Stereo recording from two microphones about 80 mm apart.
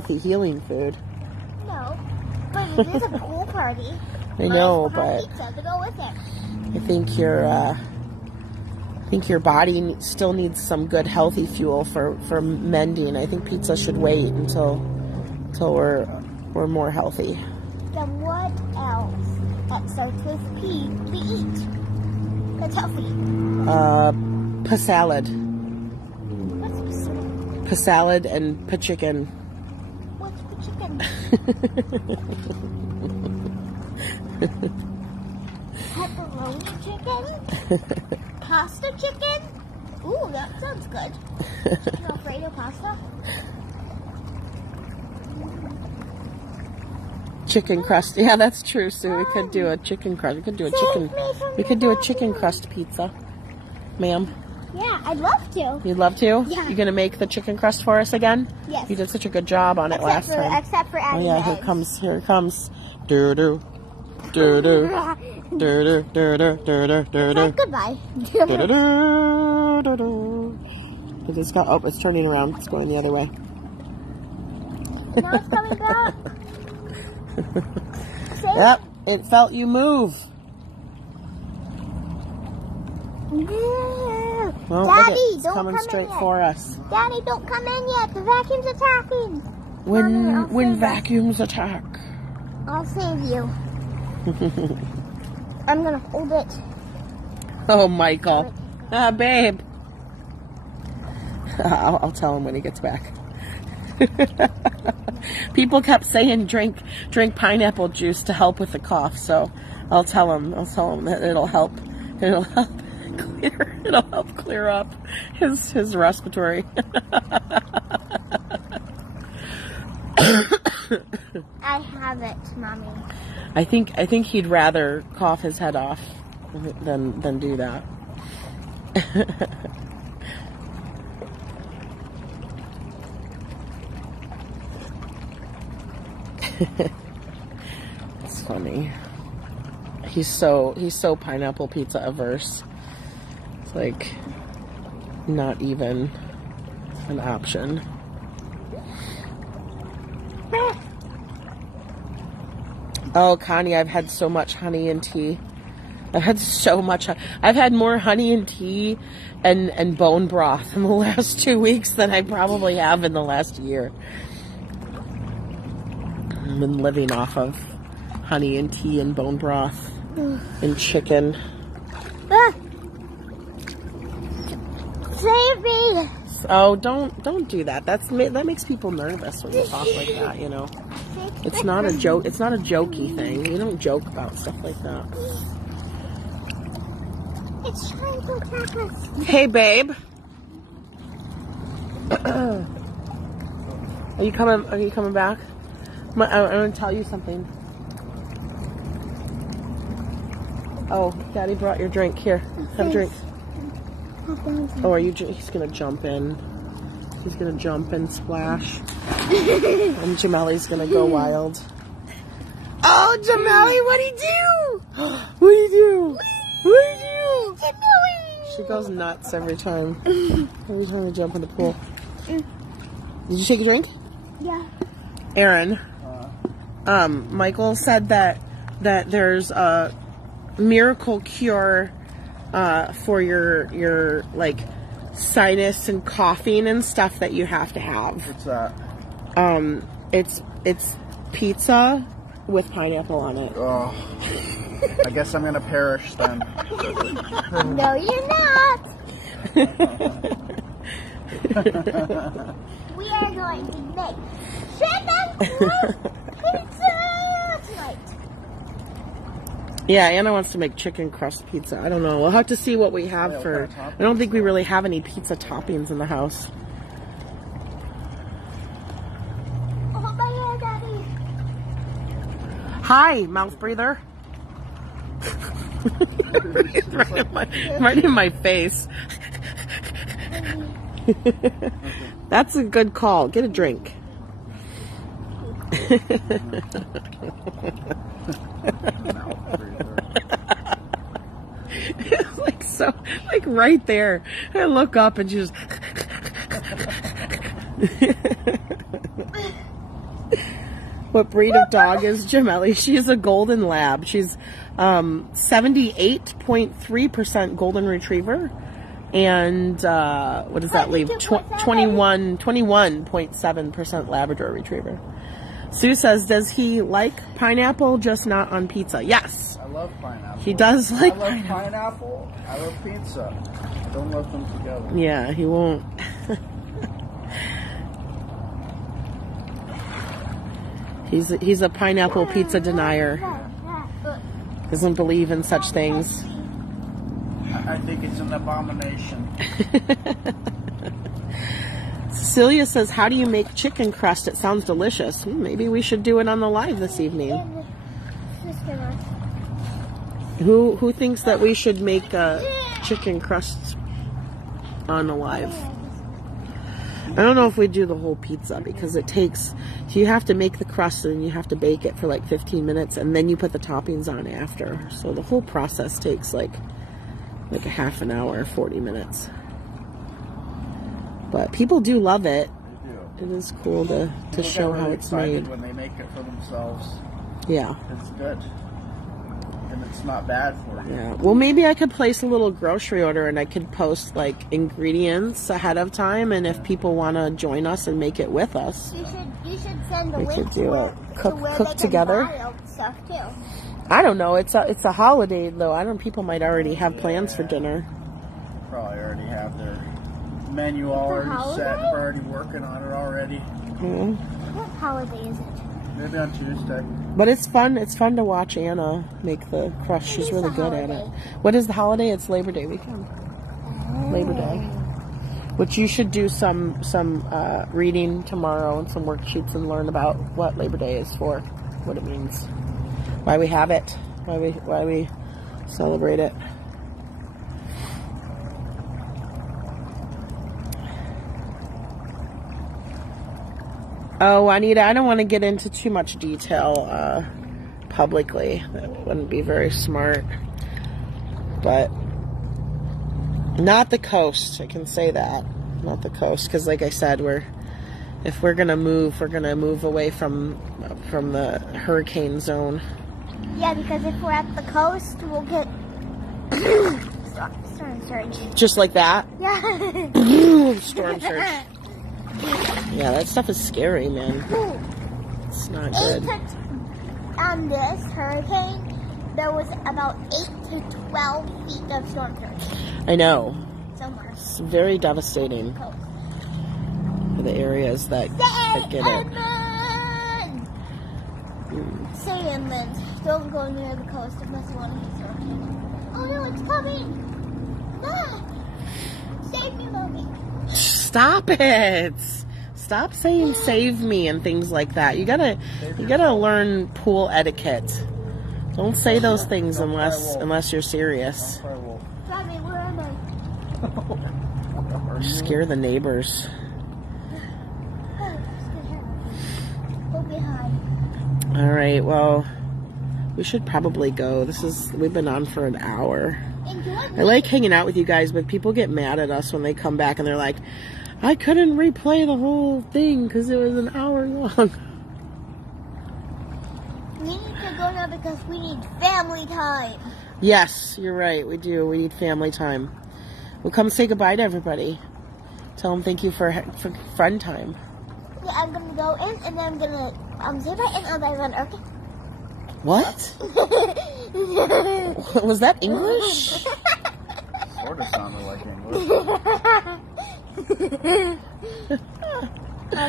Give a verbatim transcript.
The healing food. No, but it is a pool party. I know, but pizza to go with it. I think your uh, I think your body still needs some good healthy fuel for, for mending. I think pizza should wait until until we're we're more healthy. Then what else that starts with P we eat? That's healthy. Uh, pasalad. What's pasalad? Pasalad and pachicken. What's pachicken? Pepperoni chicken? Pasta chicken? Ooh, that sounds good. Chicken Alfredo pasta? Chicken crust. Yeah, that's true, Sue. We could do a chicken crust. We could do a chicken. We could do a chicken crust pizza, ma'am. Yeah, I'd love to. You'd love to? Yeah. You gonna make the chicken crust for us again? Yes. You did such a good job on it except last for, time. Except for adding oh yeah, here eggs. comes. Here it comes. Do do. Do do. Do do do do do do do. Goodbye. Do do do do. It's got. Oh, it's turning around. It's going the other way. Now it's coming back. Yep, it felt you move. Yeah. Well, Daddy, it's don't coming come straight in for us. Daddy, don't come in yet. The vacuum's attacking. When Mommy, when vacuums this. attack, I'll save you. I'm gonna hold it. Oh, Michael. Ah, babe. I'll, I'll tell him when he gets back. People kept saying drink drink pineapple juice to help with the cough, so I'll tell him. I'll tell him that it'll help. It'll help clear. It'll help clear up his his respiratory. I have it, Mommy. I think I think he'd rather cough his head off than than do that. It's funny. He's so he's so pineapple pizza averse. It's like not even an option. Oh, Connie, I've had so much honey and tea. I've had so much. I've had more honey and tea and and bone broth in the last two weeks than I probably have in the last year. I've been living off of honey and tea and bone broth and chicken. Ah. Save me! Oh, don't don't do that. That's that makes people nervous when you talk like that. You know, it's not a joke. It's not a jokey thing. You don't joke about stuff like that. It's trying to attack us. Hey, babe. Are you coming? Are you coming back? I'm, I'm going to tell you something. Oh, Daddy brought your drink. Here, have a drink. Oh, are you? He's going to jump in. He's going to jump and splash. And Jamelli's going to go wild. Oh, Jamelli, what'd he do? What'd he do? What'd he do? Jamelli! She goes nuts every time. Every time we jump in the pool. Did you take a drink? Yeah. Aaron. Um, Michael said that that there's a miracle cure uh, for your your like sinus and coughing and stuff that you have to have. What's that? Um, it's it's pizza with pineapple on it. Oh, I guess I'm gonna perish then. No, you're not. We are going to make chicken pizza tonight. Yeah, Anna wants to make chicken crust pizza. I don't know. We'll have to see what we have yeah, for... I don't think we really have any pizza toppings in the house. Oh, my hair, Daddy. Hi, mouth breather. right, in my, right in my face. That's a good call. Get a drink. It's like so, like right there. I look up and she just. What breed of dog is Gemelli? She is a golden lab. She's um, seventy-eight point three percent golden retriever. And uh, what does that leave? twenty-one point seven percent Labrador retriever. Sue says, does he like pineapple, just not on pizza? Yes. I love pineapple. He does like I love pineapple. pineapple. I love pizza. I don't love them together. Yeah, he won't. He's a, he's a pineapple pizza denier. Doesn't believe in such things. I think it's an abomination. Cecilia says, how do you make chicken crust? It sounds delicious. Hmm, maybe we should do it on the live this evening. Who who thinks that we should make a chicken crust on the live? I don't know if we do the whole pizza because it takes, you have to make the crust and you have to bake it for like fifteen minutes and then you put the toppings on after. So the whole process takes like like a half an hour, forty minutes. But people do love it. They do. It is cool to, to show really how it's made. When they make it for themselves. Yeah. It's good. And it's not bad for you. Yeah. Well, maybe I could place a little grocery order and I could post like ingredients ahead of time, and if people want to join us and make it with us, you should you should send the we link could do it. Cook to cook together. Stuff too. I don't know. It's a it's a holiday though. I don't. People might already have yeah. plans for dinner. Probably already have their menu already set. We're already working on it already. Mm-hmm. What holiday is it? Maybe on Tuesday. But it's fun. It's fun to watch Anna make the crust. She's really good at it. What is the holiday? It's Labor Day weekend. Oh. Labor Day. Which you should do some some uh, reading tomorrow and some worksheets and learn about what Labor Day is for, what it means, why we have it, why we why we celebrate it. Oh, Juanita, I don't want to get into too much detail uh, publicly. That wouldn't be very smart. But not the coast, I can say that. Not the coast, because like I said, we're if we're gonna move, we're gonna move away from from the hurricane zone. Yeah, because if we're at the coast, we'll get storm surge. Just like that? Yeah. Storm surge. Yeah, that stuff is scary, man. It's not good. On this hurricane, there was about eight to twelve feet of storm surge. I know. Somewhere. It's very devastating for the areas that, that get it. Mm. Say Edmund. Don't go near the coast unless you want to use hurricane. Oh no, it's coming! Ah! Save me, Mommy. Stop it! Stop saying "save me" and things like that. You gotta, you gotta learn pool etiquette. Don't say those things unless, unless you're serious. Daddy, where am I? Scare the neighbors. All right. Well, we should probably go. This is we've been on for an hour. I like hanging out with you guys, but people get mad at us when they come back and they're like, I couldn't replay the whole thing because it was an hour long. We need to go now because we need family time. Yes, you're right. We do. We need family time. We'll come say goodbye to everybody. Tell them thank you for, for friend time. Yeah, I'm going to go in and then I'm going to um, say bye and I'll dive on, okay? What? Was that English? Sort of sounded like English. Okay.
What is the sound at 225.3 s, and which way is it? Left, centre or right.
Speech, right.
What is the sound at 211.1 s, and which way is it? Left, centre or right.
Speech, right.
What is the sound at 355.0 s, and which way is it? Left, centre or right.
Speech, centre.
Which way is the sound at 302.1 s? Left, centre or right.
Right.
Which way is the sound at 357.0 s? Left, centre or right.
Right.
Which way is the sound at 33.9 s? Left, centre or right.
Right.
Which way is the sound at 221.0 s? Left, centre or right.
Right.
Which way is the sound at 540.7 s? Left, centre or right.
Left.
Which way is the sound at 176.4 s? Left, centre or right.
Right.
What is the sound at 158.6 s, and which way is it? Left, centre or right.
Speech, centre.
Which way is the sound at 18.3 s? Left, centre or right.
Left.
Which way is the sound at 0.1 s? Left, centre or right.
Right.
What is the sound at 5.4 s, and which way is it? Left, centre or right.
A woman's voice, left.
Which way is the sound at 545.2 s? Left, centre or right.
Right.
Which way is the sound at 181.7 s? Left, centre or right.
Right.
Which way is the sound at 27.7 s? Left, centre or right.
Right.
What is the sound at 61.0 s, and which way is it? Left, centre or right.
Speech, right.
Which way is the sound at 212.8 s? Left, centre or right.
Right.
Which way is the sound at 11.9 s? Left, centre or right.
Right.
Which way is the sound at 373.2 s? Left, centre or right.
Right.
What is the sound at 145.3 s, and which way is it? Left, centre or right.
Speech, right.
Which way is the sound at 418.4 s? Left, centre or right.
Right.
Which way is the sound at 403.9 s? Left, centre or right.
Right.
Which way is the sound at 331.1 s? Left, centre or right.
Centre.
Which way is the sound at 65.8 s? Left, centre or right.
Right.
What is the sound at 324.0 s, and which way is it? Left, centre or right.
Speech, left.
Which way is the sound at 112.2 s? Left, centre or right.
Right.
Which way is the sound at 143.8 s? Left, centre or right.
Centre.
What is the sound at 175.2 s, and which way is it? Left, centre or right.
Child singing, right.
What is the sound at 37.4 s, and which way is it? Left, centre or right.
Speech, right.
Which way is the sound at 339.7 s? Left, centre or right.
Right.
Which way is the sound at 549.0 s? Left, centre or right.
Left.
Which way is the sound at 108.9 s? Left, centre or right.
Right.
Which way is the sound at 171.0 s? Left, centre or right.
Left.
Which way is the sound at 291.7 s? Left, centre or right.
Centre.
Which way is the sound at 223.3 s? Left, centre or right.
Right.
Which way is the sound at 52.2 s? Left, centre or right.
Right.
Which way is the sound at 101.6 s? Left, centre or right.
Right.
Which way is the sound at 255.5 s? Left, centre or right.
Left.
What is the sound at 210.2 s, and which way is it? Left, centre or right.
Speech, right.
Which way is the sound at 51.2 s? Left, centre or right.
Left.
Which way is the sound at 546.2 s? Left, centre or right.
Left.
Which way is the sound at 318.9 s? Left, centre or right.
Centre.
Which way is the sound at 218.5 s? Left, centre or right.
Right.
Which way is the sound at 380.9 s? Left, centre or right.
Right.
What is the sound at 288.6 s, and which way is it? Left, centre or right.
Vehicle, right.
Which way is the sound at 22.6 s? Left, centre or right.
Left.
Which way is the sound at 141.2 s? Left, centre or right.
Right.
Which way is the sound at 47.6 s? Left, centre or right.
Right.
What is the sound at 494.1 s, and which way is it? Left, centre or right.
A woman's voice, centre.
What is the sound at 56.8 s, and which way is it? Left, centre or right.
Speech, centre.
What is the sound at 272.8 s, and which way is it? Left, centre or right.
Speech, right.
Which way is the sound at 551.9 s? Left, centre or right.
Right.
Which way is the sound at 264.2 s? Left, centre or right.
Centre.